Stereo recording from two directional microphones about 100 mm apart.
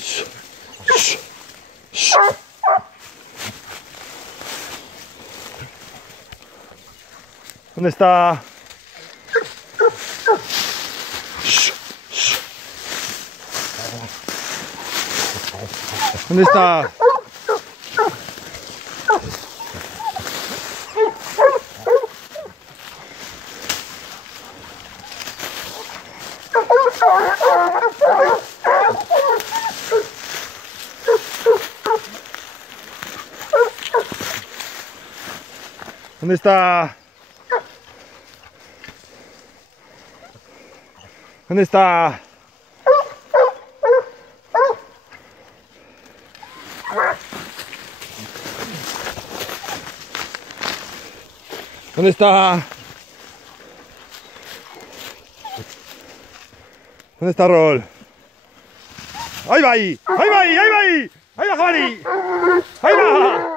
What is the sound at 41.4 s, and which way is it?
Speech, 15° right (ahead or behind).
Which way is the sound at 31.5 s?
Centre (ahead or behind).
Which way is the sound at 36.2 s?
30° right (ahead or behind).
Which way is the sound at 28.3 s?
25° left (ahead or behind).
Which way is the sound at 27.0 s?
15° left (ahead or behind).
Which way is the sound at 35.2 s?
20° right (ahead or behind).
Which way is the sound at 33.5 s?
10° left (ahead or behind).